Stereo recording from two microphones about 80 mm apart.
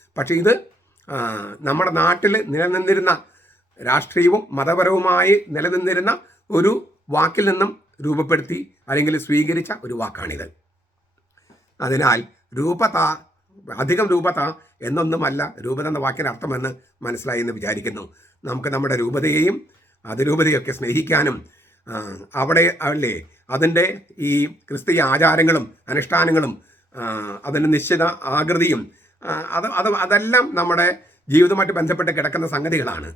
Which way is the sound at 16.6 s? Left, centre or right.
Left.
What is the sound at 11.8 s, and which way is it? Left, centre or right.
Speech, left.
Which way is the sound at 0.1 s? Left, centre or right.
Left.